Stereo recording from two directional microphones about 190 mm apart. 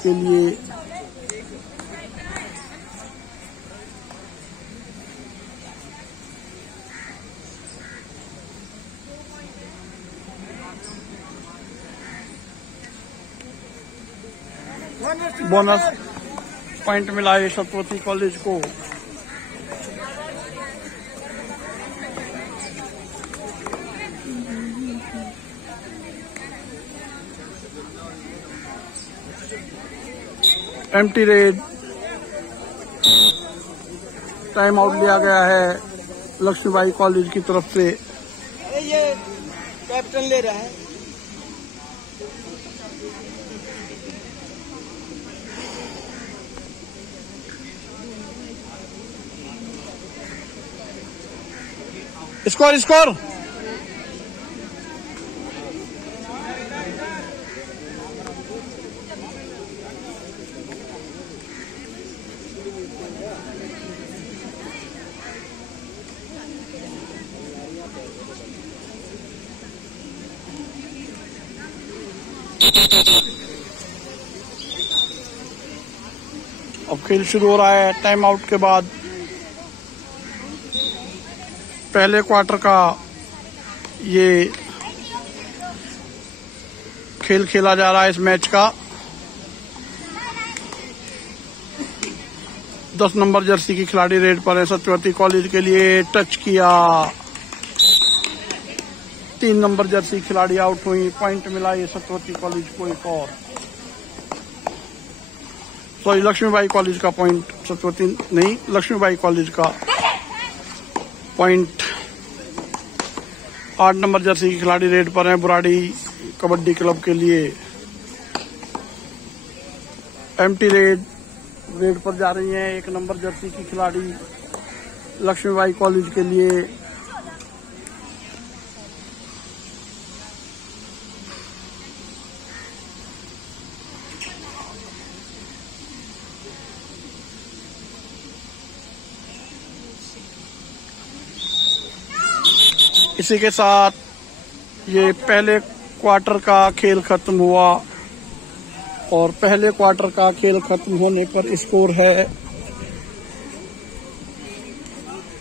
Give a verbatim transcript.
के लिए bonus point मिला है सतवती कॉलेज को। एम्प्टी रेड, टाइम आउट लिया गया है लक्ष्मीबाई कॉलेज की तरफ से। ये कैप्टन ले रहा है। स्कोर स्कोर अब खेल शुरू हो रहा है टाइम आउट के बाद। पहले क्वार्टर का ये खेल खेला जा रहा है। इस मैच का दस नंबर जर्सी की खिलाड़ी रेड पर है सत्यवती कॉलेज के लिए। टच किया, तीन नंबर जर्सी खिलाड़ी आउट हुई। पॉइंट मिला ये सत्यवती कॉलेज को एक और। सॉरी, लक्ष्मीबाई कॉलेज का पॉइंट, सत्यवती नहीं, लक्ष्मीबाई कॉलेज का पॉइंट। आठ नंबर जर्सी की खिलाड़ी रेड पर है बुराड़ी कबड्डी क्लब के लिए। एम्प्टी रेड, रेड पर जा रही है एक नंबर जर्सी की खिलाड़ी लक्ष्मीबाई कॉलेज के लिए। इसी के साथ ये पहले क्वार्टर का खेल खत्म हुआ और पहले क्वार्टर का खेल खत्म होने पर स्कोर है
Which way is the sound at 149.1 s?
25° right (ahead or behind).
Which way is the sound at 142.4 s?
60° right (ahead or behind).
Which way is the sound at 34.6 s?
25° left (ahead or behind).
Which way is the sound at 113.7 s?
5° right (ahead or behind).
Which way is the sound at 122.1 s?
10° left (ahead or behind).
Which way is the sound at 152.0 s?
30° right (ahead or behind).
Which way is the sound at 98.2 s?
50° right (ahead or behind).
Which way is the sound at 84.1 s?
5° right (ahead or behind).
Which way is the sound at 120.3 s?
15° left (ahead or behind).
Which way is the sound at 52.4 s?
Centre (ahead or behind).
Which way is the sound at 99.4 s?
20° right (ahead or behind).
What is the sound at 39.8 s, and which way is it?
Speech, 50° right (ahead or behind).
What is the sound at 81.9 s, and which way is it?
Speech, 10° right (ahead or behind).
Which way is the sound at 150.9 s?
45° right (ahead or behind).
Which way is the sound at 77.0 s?
15° right (ahead or behind).